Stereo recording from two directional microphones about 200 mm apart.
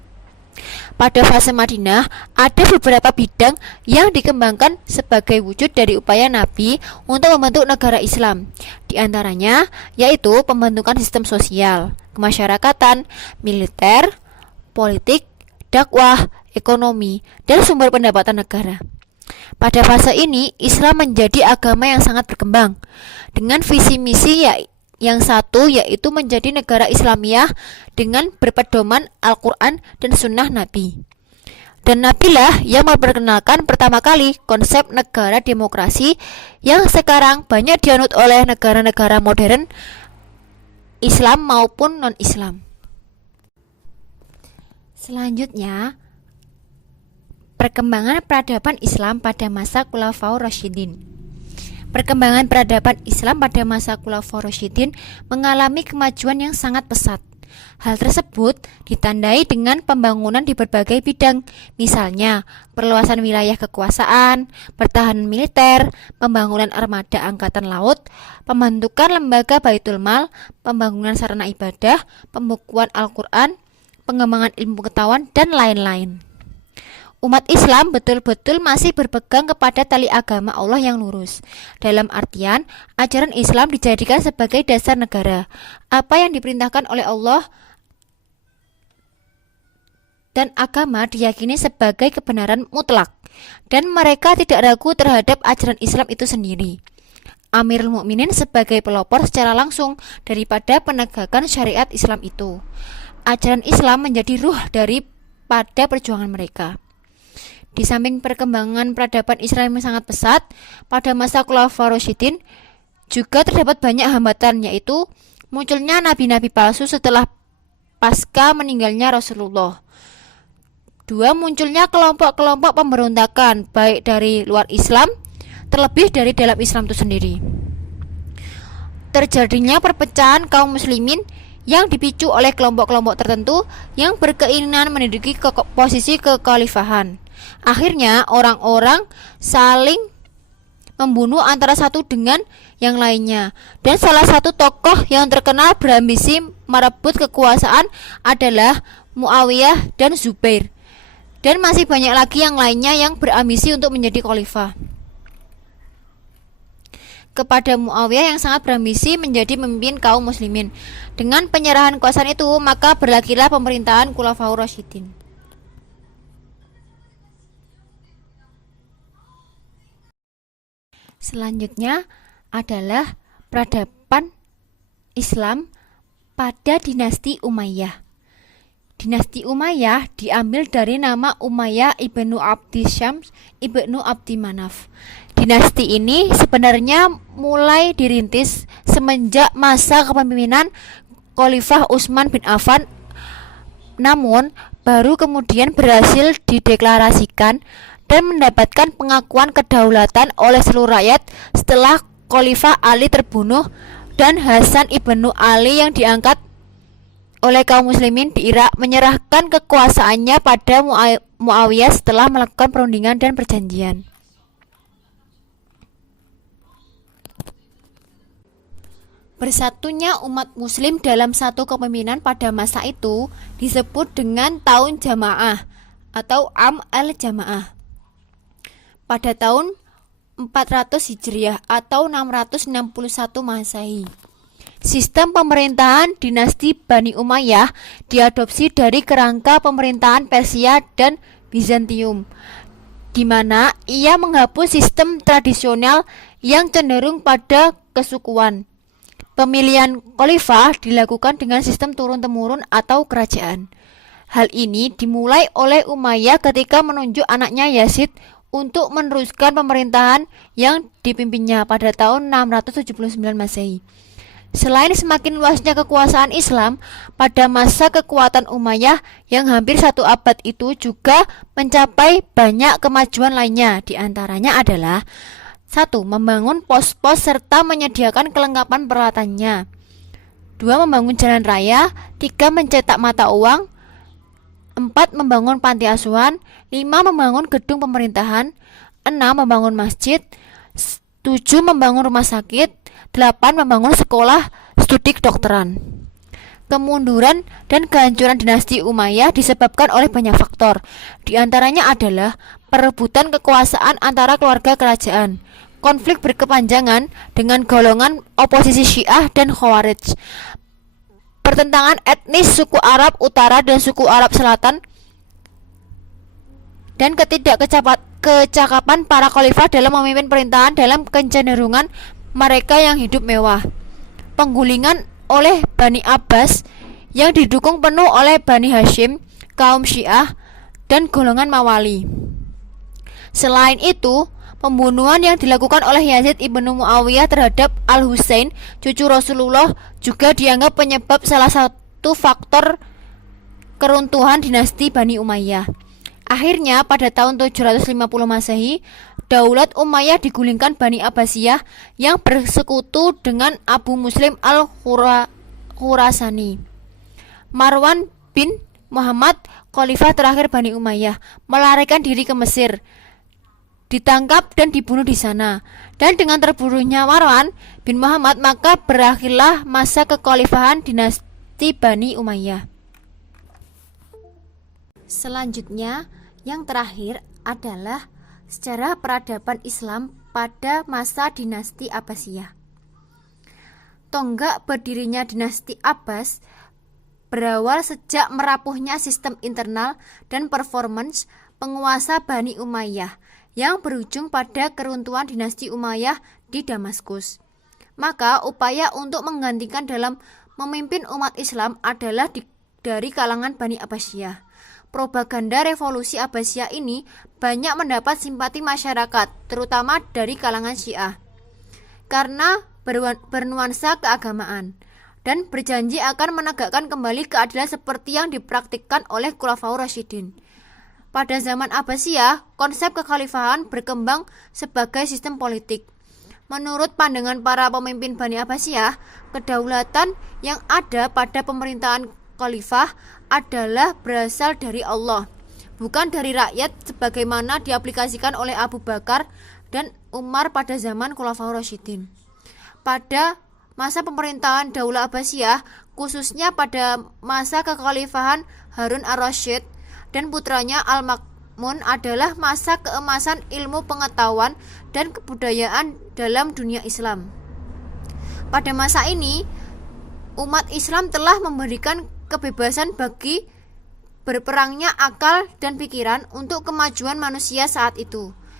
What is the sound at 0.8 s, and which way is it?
A woman's voice, 50° right (ahead or behind).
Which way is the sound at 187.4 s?
45° right (ahead or behind).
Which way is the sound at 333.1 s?
45° right (ahead or behind).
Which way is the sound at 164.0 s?
40° right (ahead or behind).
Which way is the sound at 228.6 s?
40° right (ahead or behind).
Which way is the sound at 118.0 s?
50° right (ahead or behind).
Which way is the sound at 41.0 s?
50° right (ahead or behind).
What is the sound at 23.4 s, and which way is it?
A woman's voice, 50° right (ahead or behind).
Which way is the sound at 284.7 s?
45° right (ahead or behind).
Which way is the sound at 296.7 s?
45° right (ahead or behind).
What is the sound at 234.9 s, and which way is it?
A woman's voice, 45° right (ahead or behind).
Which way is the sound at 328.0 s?
45° right (ahead or behind).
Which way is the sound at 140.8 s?
45° right (ahead or behind).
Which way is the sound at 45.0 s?
35° right (ahead or behind).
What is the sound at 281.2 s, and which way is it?
A woman's voice, 50° right (ahead or behind).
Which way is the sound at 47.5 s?
50° right (ahead or behind).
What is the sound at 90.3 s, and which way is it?
A woman's voice, 45° right (ahead or behind).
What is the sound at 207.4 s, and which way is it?
A woman's voice, 50° right (ahead or behind).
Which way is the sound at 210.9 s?
50° right (ahead or behind).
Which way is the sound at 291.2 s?
50° right (ahead or behind).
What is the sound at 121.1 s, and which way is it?
Speech, 45° right (ahead or behind).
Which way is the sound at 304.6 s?
50° right (ahead or behind).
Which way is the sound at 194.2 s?
45° right (ahead or behind).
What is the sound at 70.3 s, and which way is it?
A woman's voice, 45° right (ahead or behind).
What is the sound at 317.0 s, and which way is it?
A woman's voice, 45° right (ahead or behind).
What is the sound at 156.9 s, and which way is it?
A woman's voice, 45° right (ahead or behind).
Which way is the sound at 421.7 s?
5° right (ahead or behind).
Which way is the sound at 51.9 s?
50° right (ahead or behind).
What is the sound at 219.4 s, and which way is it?
A woman's voice, 35° right (ahead or behind).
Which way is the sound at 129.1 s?
50° right (ahead or behind).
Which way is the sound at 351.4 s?
45° right (ahead or behind).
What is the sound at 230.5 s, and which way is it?
A woman's voice, 35° right (ahead or behind).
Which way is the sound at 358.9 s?
45° right (ahead or behind).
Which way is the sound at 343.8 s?
45° right (ahead or behind).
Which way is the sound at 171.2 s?
45° right (ahead or behind).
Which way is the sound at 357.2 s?
45° right (ahead or behind).